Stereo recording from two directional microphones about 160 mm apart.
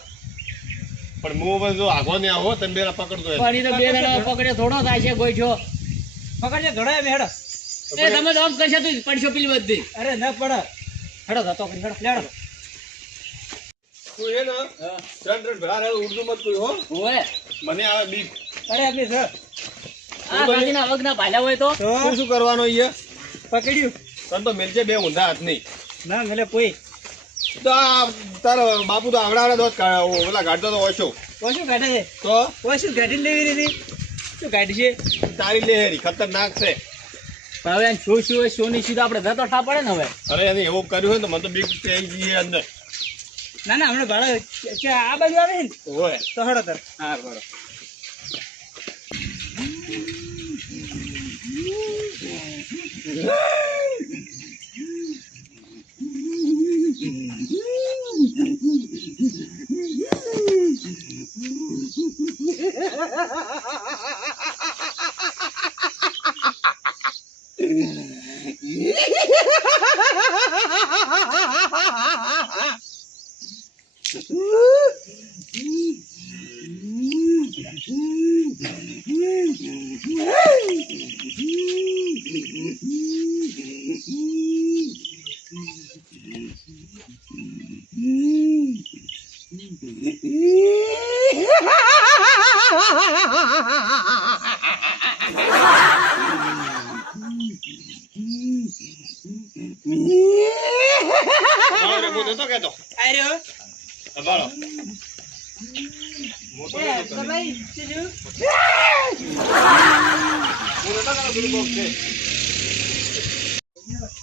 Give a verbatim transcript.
પણ હું જો આગો ને આવો તમે બેરા પકડતો પણ ઈ તો બેરા પકડે થોડો થાય છે ગોઈઠો પકડજે ઘડાય મે હેડો એ તમે આમ કશે તું પડશો પેલી બધી અરે ન પડ હેડો જતો કરી હેડો લેડો તું એ ના ત્રણ ત્રણ ભરા રે ઉર્દુ મત કોઈ હો ઓય મને આવે બીક અરે આપી સર આ ગાડીના વગના ભાલા હોય તો શું શું કરવાનો ઈ પકડ્યું તન તો મેલજે બે ઊંધા હાથ નહીં ના મેલે કોઈ તો આ તારો બાપુ તો આવડાવડા દોત ઓલા ગાડતો તો ઓછો ઓછું ગાડે છે તો ઓછું ગાડી લેવી રીધી શું ગાડી છે તારી લેહેરી ખતરનાક છે હવે શું શું સોની સીધા આપણે જતો ઠા પડે ને હવે અરે એને એવું કર્યું હોય તો મને તો બીક થઈ ગઈ અંદર ના ના હમણાં ભાડા આ બાજુ આવે ને હોય તો હડો તર હા બરો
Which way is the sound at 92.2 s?
30° left (ahead or behind).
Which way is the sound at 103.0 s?
35° left (ahead or behind).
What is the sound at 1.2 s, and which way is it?
A man's voice, centre (ahead or behind).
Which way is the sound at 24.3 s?
25° left (ahead or behind).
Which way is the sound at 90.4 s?
30° left (ahead or behind).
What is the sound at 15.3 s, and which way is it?
Speech, 35° left (ahead or behind).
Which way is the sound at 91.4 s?
30° left (ahead or behind).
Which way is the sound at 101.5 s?
30° left (ahead or behind).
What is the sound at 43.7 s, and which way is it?
Speech, 80° left.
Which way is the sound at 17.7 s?
45° left (ahead or behind).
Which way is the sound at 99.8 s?
25° left (ahead or behind).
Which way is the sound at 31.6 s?
45° left (ahead or behind).